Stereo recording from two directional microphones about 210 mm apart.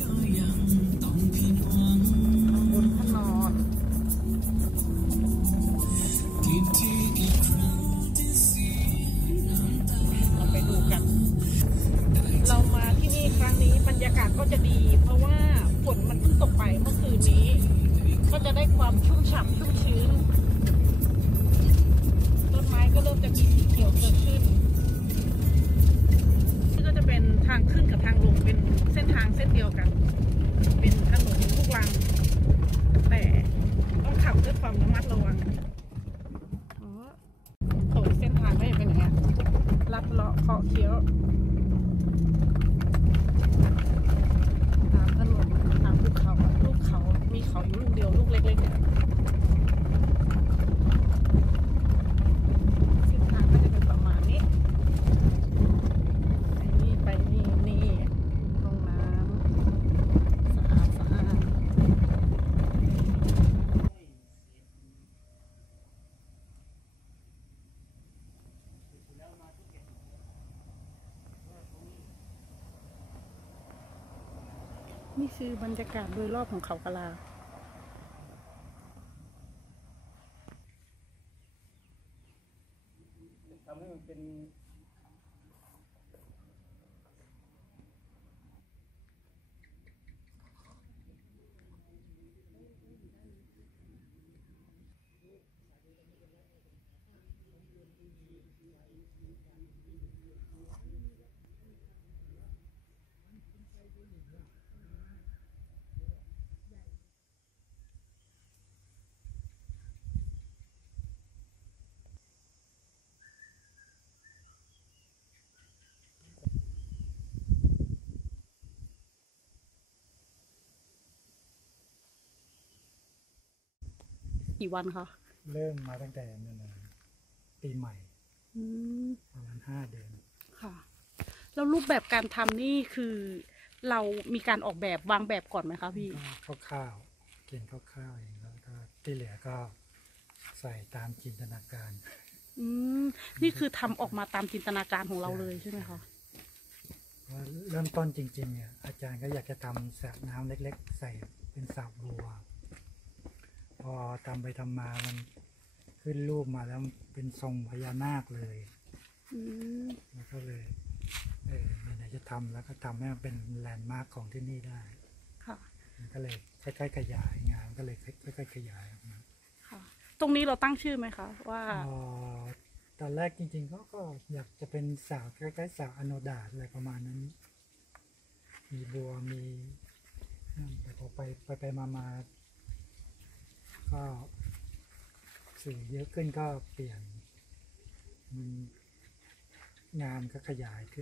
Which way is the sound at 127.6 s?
5° right (ahead or behind).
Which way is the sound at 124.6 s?
5° right (ahead or behind).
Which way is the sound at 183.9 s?
5° left (ahead or behind).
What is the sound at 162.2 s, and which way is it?
Speech, 5° left (ahead or behind).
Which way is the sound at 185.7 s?
20° left (ahead or behind).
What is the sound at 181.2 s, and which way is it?
Speech, 5° left (ahead or behind).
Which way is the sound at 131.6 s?
5° right (ahead or behind).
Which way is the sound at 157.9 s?
Centre (ahead or behind).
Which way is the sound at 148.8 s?
5° left (ahead or behind).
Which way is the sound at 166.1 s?
Centre (ahead or behind).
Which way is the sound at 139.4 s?
5° left (ahead or behind).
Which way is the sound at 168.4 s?
Centre (ahead or behind).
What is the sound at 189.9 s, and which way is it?
Speech, 5° left (ahead or behind).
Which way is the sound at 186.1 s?
5° left (ahead or behind).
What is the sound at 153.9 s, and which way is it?
Speech, 5° left (ahead or behind).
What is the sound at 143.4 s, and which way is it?
Speech, 5° left (ahead or behind).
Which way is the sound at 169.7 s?
10° left (ahead or behind).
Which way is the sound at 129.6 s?
Centre (ahead or behind).